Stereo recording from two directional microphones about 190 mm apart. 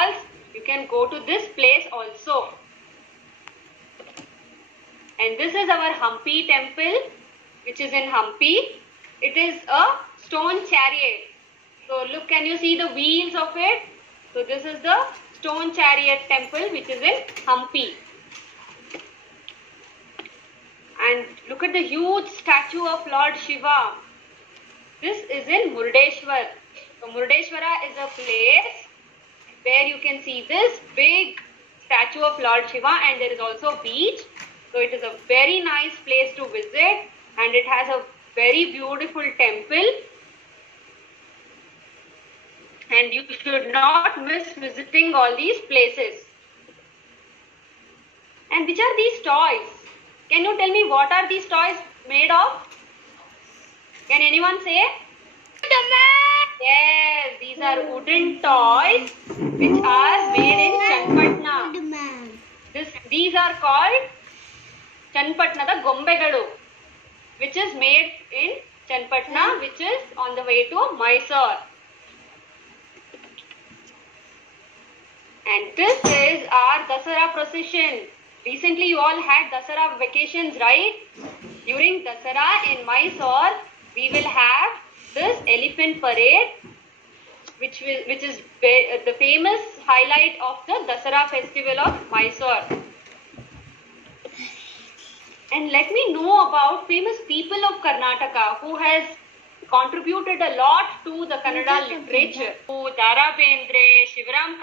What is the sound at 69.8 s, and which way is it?
A woman's voice, 25° left (ahead or behind).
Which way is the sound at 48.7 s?
Centre (ahead or behind).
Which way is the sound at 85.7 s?
Centre (ahead or behind).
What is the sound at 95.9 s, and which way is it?
A woman's voice, 25° left (ahead or behind).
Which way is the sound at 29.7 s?
Centre (ahead or behind).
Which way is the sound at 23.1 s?
Centre (ahead or behind).